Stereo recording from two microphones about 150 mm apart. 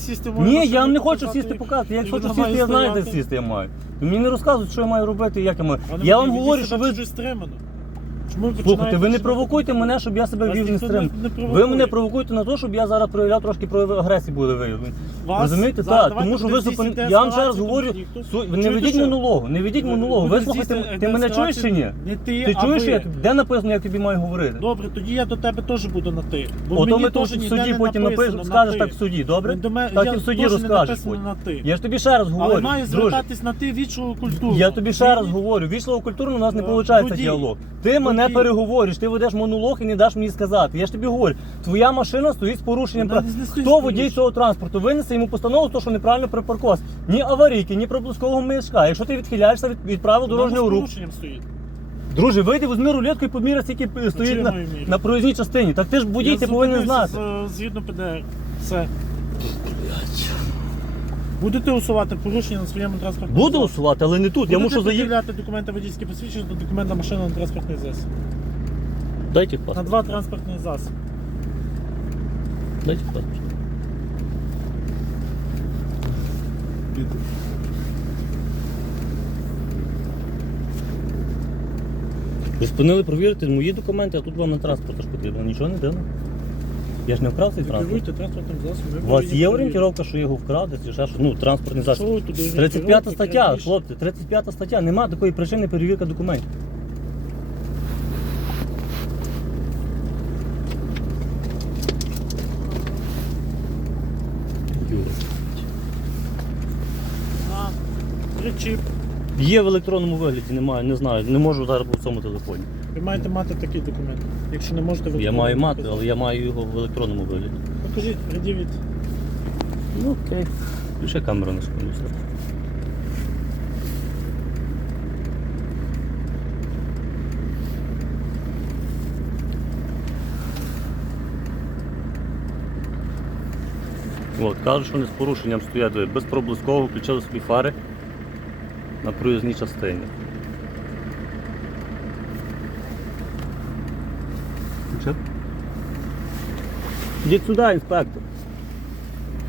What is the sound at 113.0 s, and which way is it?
Speech, 20° left (ahead or behind).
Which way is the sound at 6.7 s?
10° left (ahead or behind).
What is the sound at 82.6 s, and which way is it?
Speech, 65° left (ahead or behind).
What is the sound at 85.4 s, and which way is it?
Speech, 50° left (ahead or behind).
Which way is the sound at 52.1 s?
25° left (ahead or behind).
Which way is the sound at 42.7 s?
15° left (ahead or behind).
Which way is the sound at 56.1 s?
15° left (ahead or behind).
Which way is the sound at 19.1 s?
15° left (ahead or behind).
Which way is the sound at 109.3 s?
35° left (ahead or behind).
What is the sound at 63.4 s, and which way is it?
Speech, 20° left (ahead or behind).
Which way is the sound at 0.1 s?
Centre (ahead or behind).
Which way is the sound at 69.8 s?
15° left (ahead or behind).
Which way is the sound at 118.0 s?
25° left (ahead or behind).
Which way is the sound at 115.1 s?
45° left (ahead or behind).